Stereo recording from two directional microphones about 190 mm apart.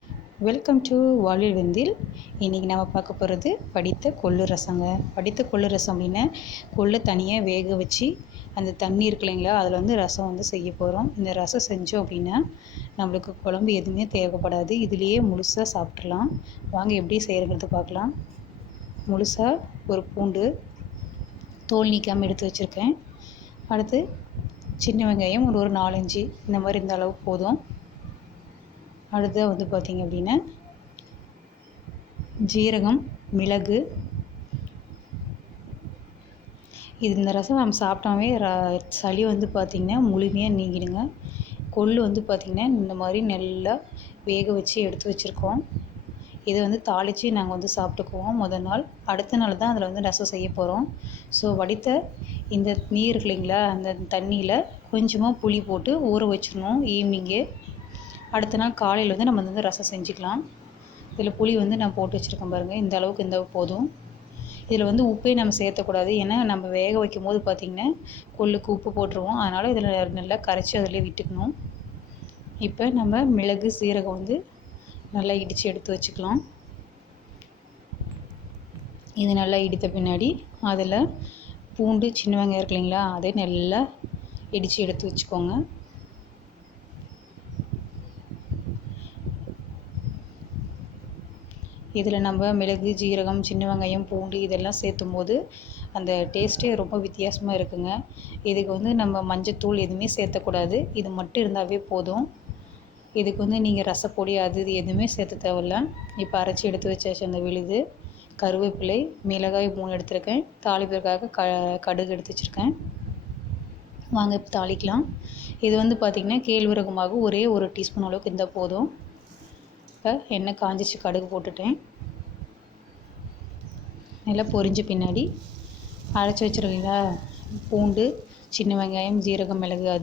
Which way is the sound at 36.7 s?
10° left (ahead or behind).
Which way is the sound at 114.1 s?
10° left (ahead or behind).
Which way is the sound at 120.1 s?
10° left (ahead or behind).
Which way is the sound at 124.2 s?
10° left (ahead or behind).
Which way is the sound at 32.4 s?
15° left (ahead or behind).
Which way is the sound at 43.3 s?
10° left (ahead or behind).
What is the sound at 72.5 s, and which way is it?
A woman's voice, 15° left (ahead or behind).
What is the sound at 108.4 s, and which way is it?
A woman's voice, 10° left (ahead or behind).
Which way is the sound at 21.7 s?
15° left (ahead or behind).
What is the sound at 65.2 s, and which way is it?
A woman's voice, 10° left (ahead or behind).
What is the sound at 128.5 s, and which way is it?
A woman's voice, 5° left (ahead or behind).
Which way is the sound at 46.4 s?
15° left (ahead or behind).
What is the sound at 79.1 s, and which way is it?
A woman's voice, 15° left (ahead or behind).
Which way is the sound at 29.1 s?
20° left (ahead or behind).